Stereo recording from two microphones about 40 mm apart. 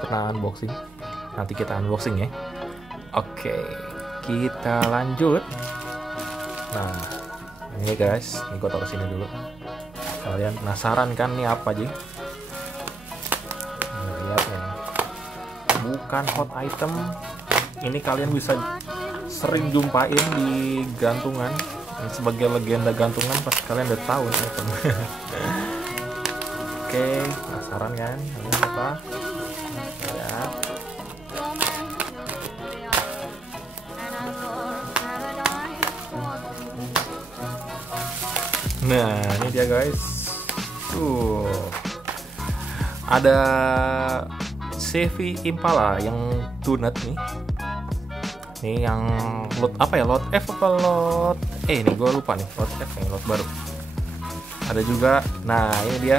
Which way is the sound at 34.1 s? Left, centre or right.
Centre.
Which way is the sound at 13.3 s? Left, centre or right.
Right.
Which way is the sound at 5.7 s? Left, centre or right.
Centre.